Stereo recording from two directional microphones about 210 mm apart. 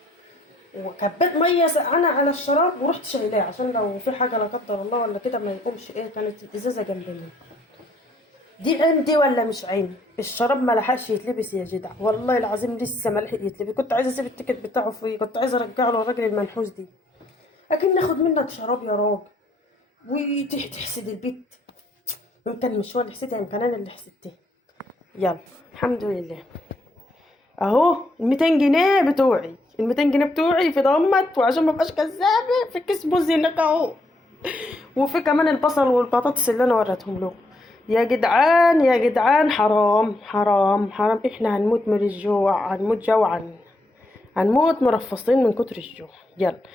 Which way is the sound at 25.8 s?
Centre (ahead or behind).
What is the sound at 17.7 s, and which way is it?
A woman's voice, 30° left (ahead or behind).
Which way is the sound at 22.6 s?
30° left (ahead or behind).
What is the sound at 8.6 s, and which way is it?
A woman's voice, 20° left (ahead or behind).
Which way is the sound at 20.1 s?
30° left (ahead or behind).